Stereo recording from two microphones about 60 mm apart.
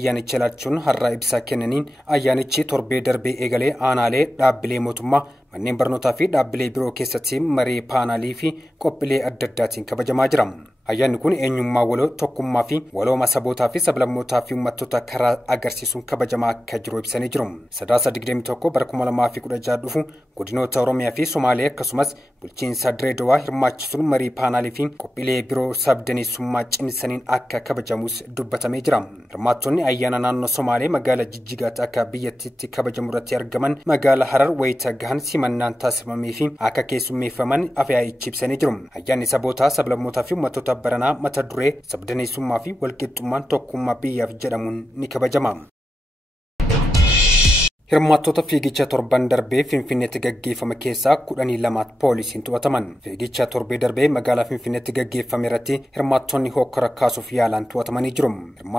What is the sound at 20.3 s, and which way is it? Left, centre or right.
Speech, centre.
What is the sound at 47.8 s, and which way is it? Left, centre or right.
Speech, centre.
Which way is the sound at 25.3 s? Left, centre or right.
Centre.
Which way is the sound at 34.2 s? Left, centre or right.
Right.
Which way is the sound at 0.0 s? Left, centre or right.
Centre.